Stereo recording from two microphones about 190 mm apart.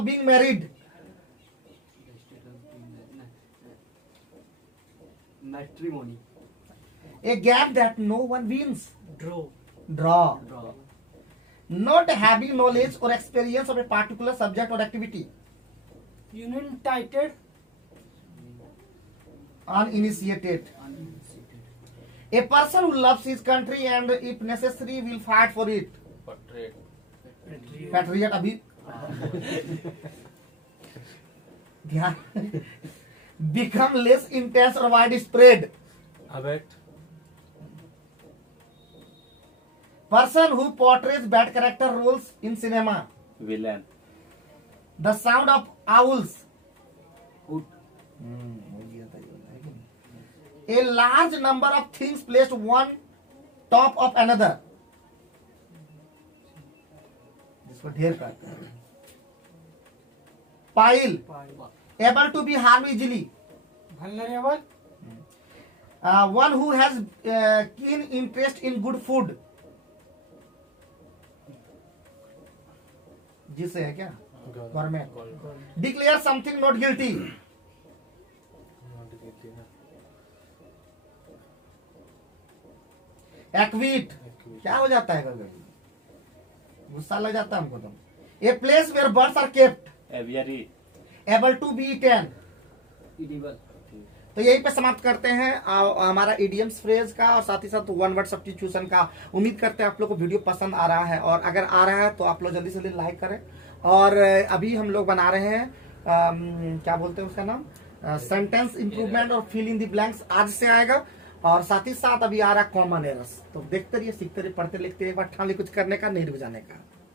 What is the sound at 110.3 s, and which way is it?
Speech, 55° right (ahead or behind).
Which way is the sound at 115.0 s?
50° right (ahead or behind).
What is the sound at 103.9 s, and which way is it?
Speech, 60° right (ahead or behind).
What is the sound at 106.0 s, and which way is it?
Speech, 40° right (ahead or behind).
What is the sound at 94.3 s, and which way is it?
Speech, 50° right (ahead or behind).